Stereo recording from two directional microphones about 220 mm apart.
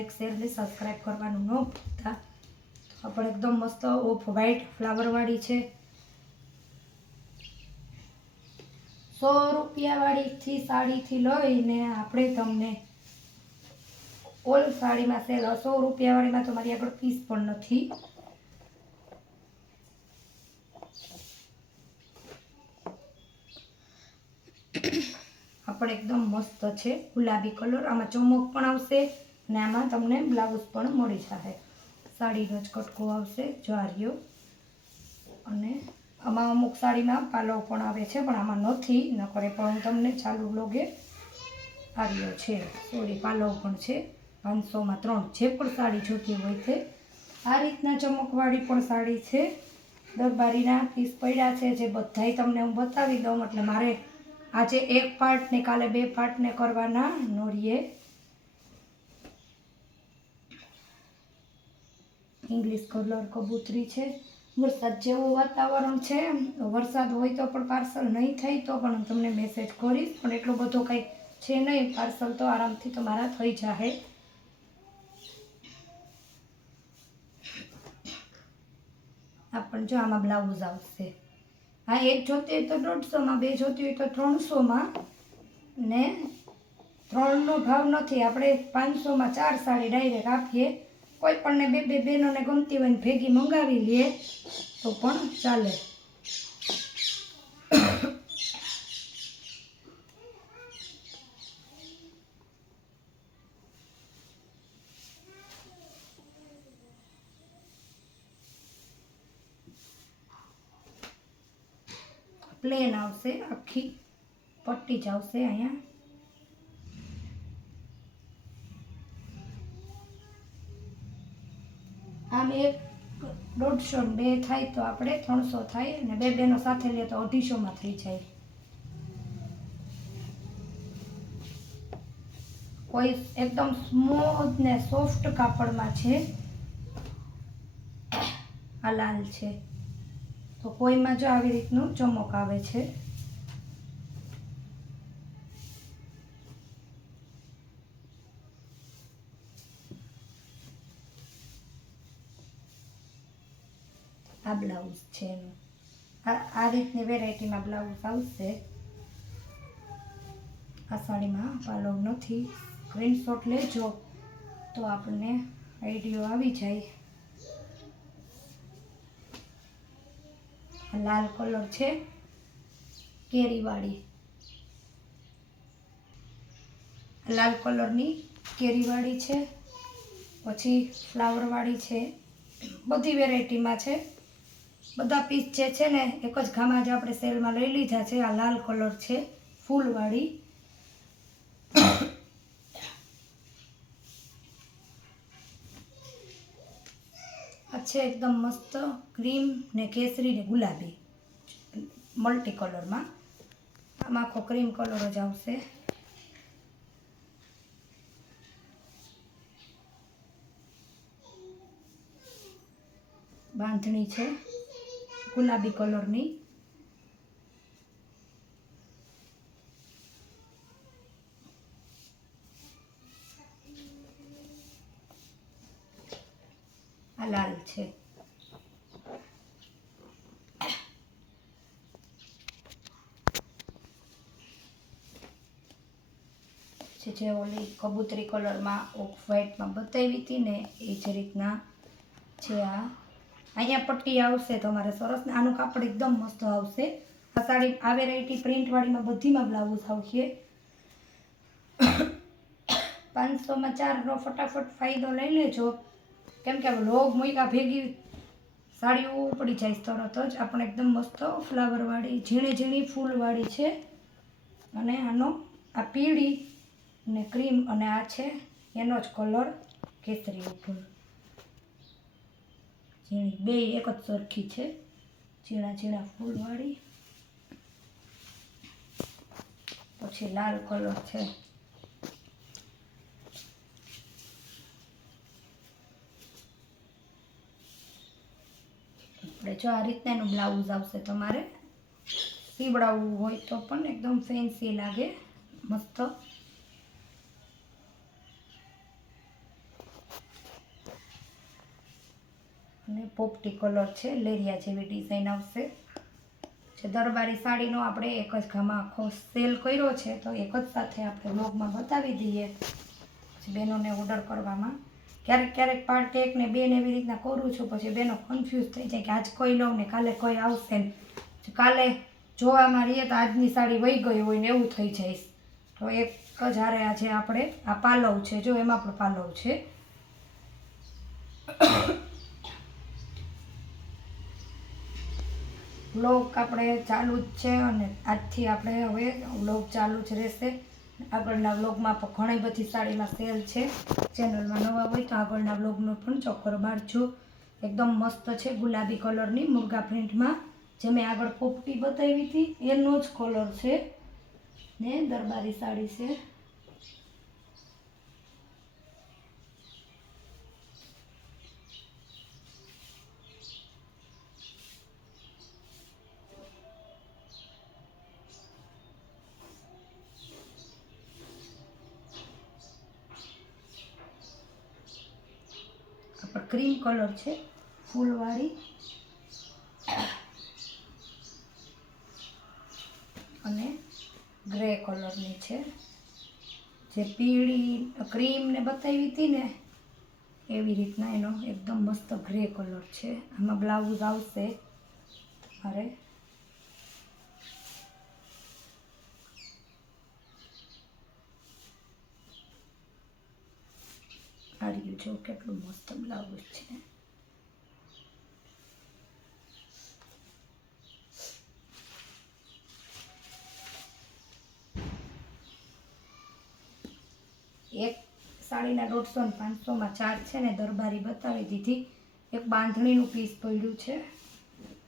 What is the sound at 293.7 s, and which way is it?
A woman's voice, 15° right (ahead or behind).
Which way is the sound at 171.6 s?
10° right (ahead or behind).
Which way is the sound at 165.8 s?
10° right (ahead or behind).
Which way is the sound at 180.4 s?
10° right (ahead or behind).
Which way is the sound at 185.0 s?
5° right (ahead or behind).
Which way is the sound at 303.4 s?
10° right (ahead or behind).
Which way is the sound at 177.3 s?
10° right (ahead or behind).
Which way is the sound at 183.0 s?
5° right (ahead or behind).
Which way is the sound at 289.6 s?
15° right (ahead or behind).